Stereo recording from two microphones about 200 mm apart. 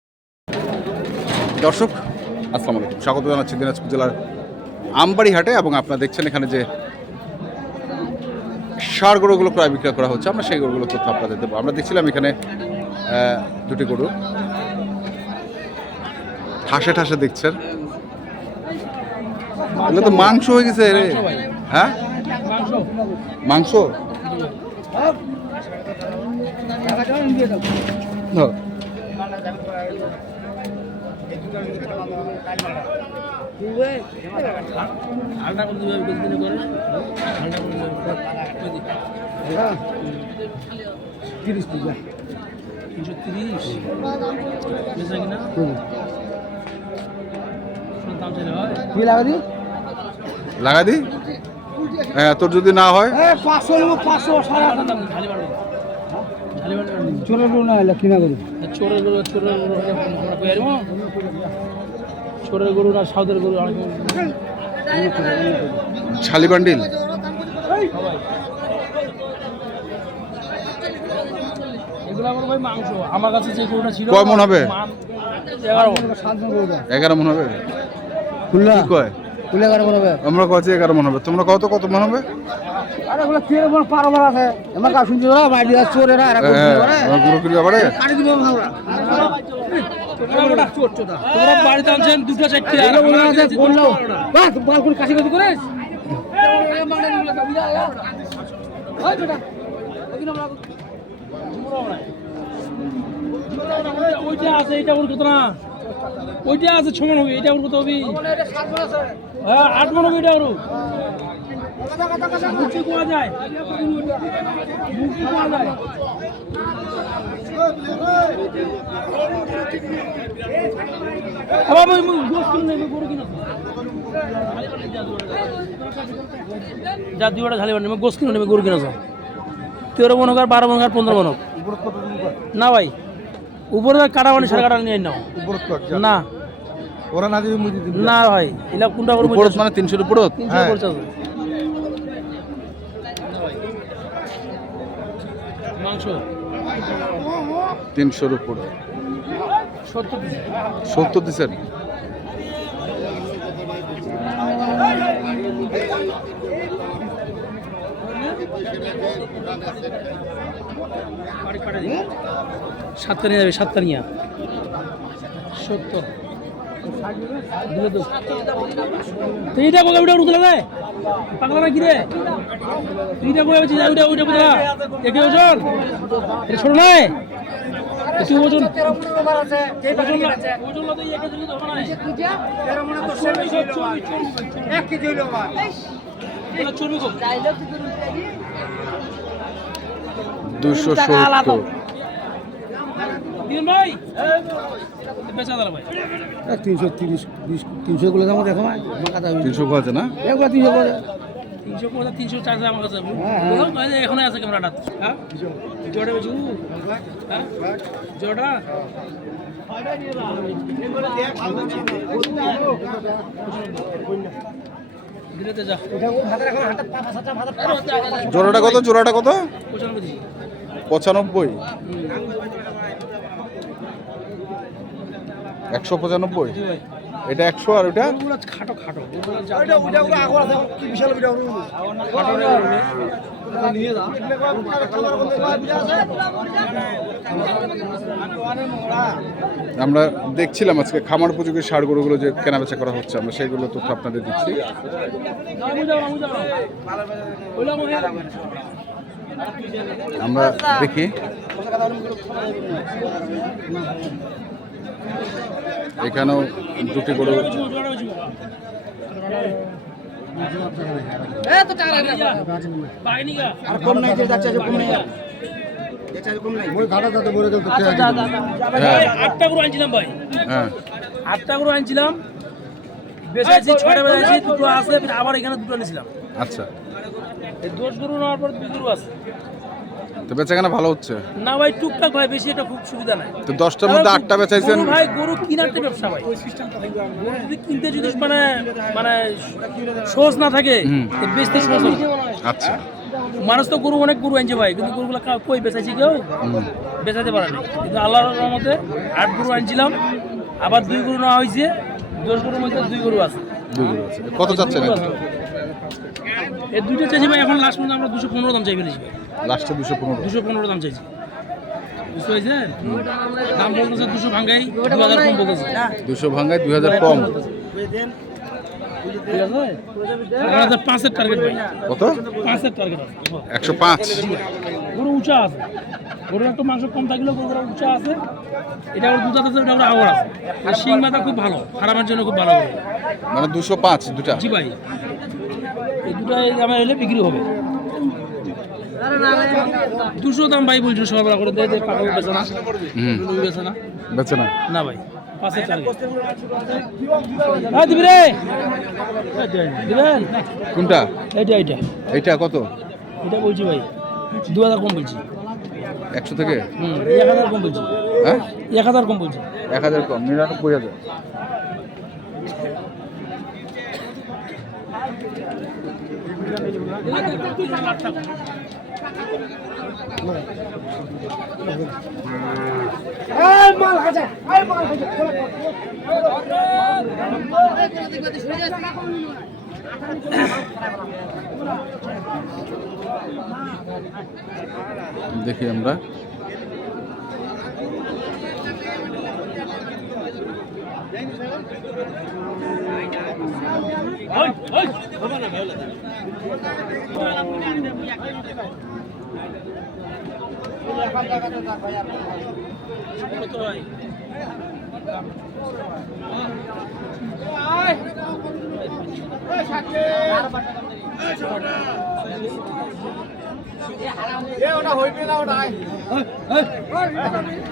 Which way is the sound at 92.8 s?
55° left (ahead or behind).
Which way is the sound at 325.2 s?
40° left (ahead or behind).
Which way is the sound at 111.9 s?
35° left (ahead or behind).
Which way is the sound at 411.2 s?
60° right (ahead or behind).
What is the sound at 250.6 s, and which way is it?
Speech, 5° left (ahead or behind).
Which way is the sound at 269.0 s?
40° left (ahead or behind).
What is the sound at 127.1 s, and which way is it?
A man's voice, 5° right (ahead or behind).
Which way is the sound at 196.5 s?
55° right (ahead or behind).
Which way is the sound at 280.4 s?
Centre (ahead or behind).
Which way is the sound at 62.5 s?
35° right (ahead or behind).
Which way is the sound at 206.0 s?
50° left (ahead or behind).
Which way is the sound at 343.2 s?
25° left (ahead or behind).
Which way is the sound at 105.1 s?
55° left (ahead or behind).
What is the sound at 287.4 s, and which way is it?
Speech, 15° left (ahead or behind).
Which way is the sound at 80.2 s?
10° left (ahead or behind).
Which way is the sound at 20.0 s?
5° left (ahead or behind).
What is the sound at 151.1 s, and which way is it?
A man's voice, centre (ahead or behind).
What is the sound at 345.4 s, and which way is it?
Speech, 40° right (ahead or behind).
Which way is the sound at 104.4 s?
35° left (ahead or behind).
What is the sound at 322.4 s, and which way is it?
Speech, 50° left (ahead or behind).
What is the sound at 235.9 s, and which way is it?
Speech, 60° right (ahead or behind).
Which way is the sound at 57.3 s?
40° left (ahead or behind).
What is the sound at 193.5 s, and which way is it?
Speech, 45° left (ahead or behind).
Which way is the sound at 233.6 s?
55° left (ahead or behind).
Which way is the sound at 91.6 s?
50° left (ahead or behind).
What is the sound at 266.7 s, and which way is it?
Speech, 60° left (ahead or behind).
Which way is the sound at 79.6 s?
50° left (ahead or behind).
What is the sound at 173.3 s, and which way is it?
A man's voice, 50° left (ahead or behind).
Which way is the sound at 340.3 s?
60° left (ahead or behind).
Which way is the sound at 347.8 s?
30° left (ahead or behind).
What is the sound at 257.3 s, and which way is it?
A man's voice, 35° left (ahead or behind).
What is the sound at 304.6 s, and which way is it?
Speech, centre (ahead or behind).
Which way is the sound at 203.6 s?
60° left (ahead or behind).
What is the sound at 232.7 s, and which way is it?
Speech, 60° right (ahead or behind).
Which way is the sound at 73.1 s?
20° right (ahead or behind).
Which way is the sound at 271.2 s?
15° left (ahead or behind).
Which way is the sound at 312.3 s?
60° left (ahead or behind).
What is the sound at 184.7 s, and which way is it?
Speech, 5° right (ahead or behind).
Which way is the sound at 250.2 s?
20° left (ahead or behind).